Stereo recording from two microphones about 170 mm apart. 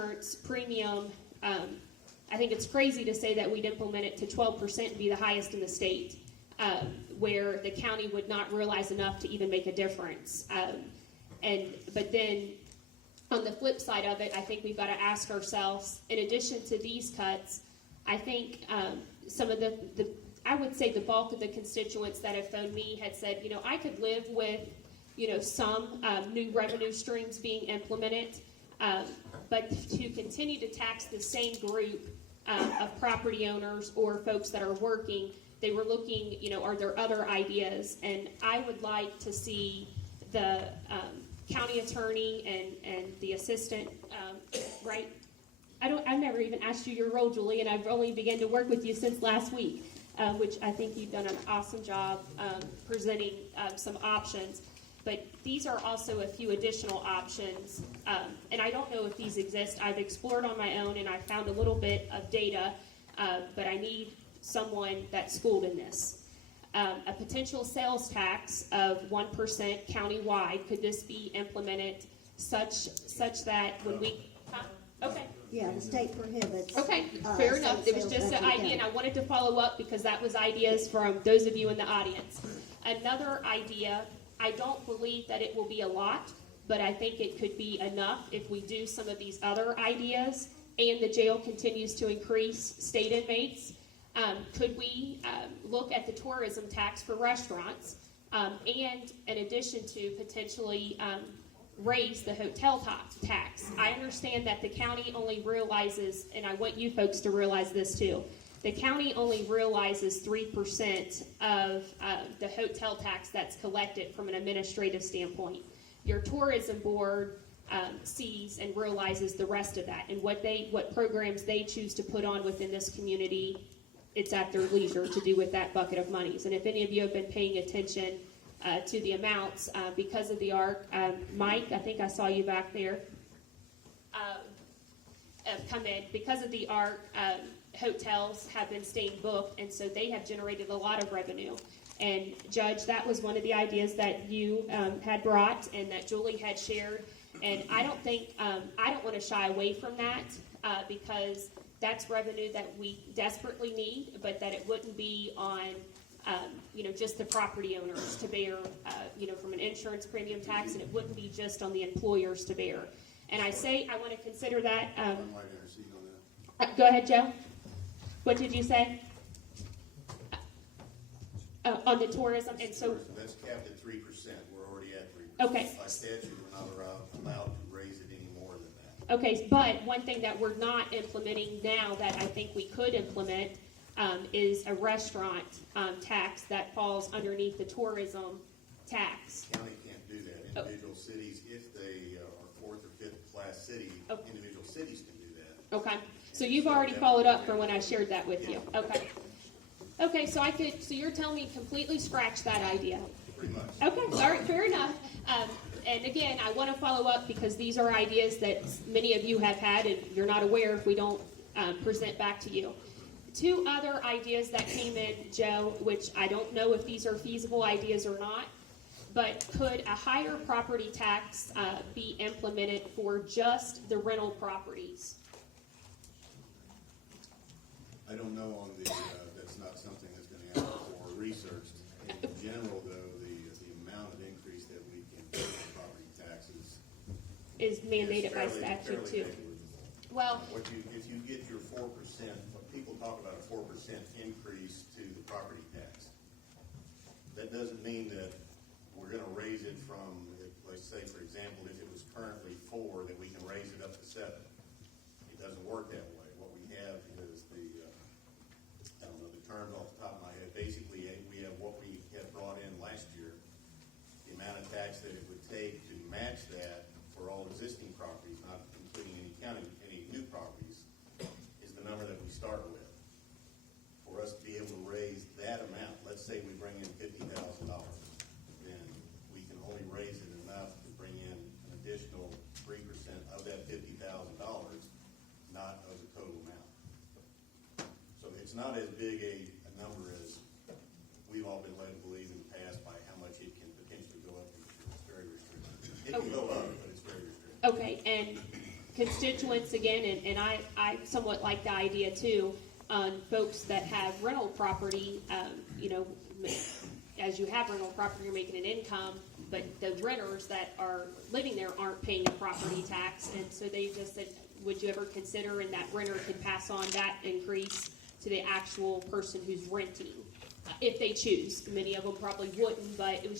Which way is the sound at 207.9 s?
55° right (ahead or behind).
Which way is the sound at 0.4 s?
55° right (ahead or behind).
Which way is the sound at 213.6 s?
55° right (ahead or behind).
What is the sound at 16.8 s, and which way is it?
A woman's voice, 55° right (ahead or behind).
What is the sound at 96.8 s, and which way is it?
A woman's voice, 60° right (ahead or behind).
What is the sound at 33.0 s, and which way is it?
A woman's voice, 55° right (ahead or behind).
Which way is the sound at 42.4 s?
55° right (ahead or behind).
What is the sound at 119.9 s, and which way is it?
A woman's voice, 55° right (ahead or behind).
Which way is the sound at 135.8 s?
25° right (ahead or behind).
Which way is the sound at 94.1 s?
55° right (ahead or behind).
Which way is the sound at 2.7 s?
50° right (ahead or behind).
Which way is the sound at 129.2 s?
55° right (ahead or behind).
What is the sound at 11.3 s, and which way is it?
A woman's voice, 55° right (ahead or behind).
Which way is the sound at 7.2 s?
55° right (ahead or behind).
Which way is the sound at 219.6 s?
55° right (ahead or behind).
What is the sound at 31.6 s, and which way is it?
Speech, 50° right (ahead or behind).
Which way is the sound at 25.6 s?
55° right (ahead or behind).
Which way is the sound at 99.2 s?
25° right (ahead or behind).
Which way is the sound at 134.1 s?
25° right (ahead or behind).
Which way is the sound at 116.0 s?
55° right (ahead or behind).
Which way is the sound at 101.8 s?
55° right (ahead or behind).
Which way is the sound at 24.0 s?
55° right (ahead or behind).